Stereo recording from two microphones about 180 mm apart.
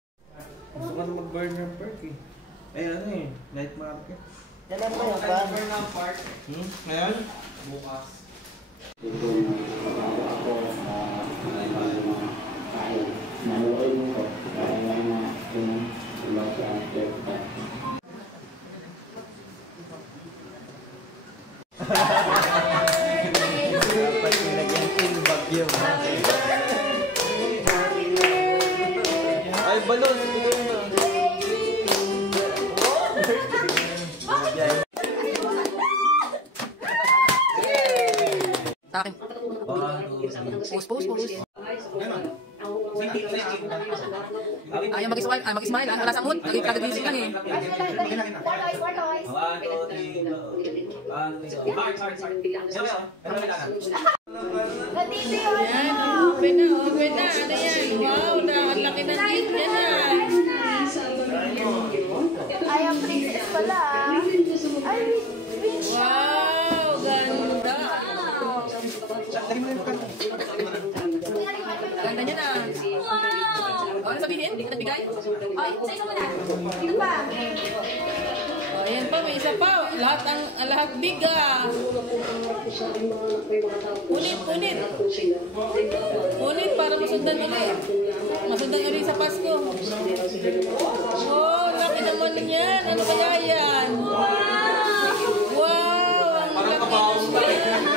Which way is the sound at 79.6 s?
35° right (ahead or behind).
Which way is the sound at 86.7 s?
35° right (ahead or behind).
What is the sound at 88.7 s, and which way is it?
A woman's voice, 35° right (ahead or behind).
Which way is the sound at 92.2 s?
35° right (ahead or behind).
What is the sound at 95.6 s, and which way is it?
Female singing, 35° right (ahead or behind).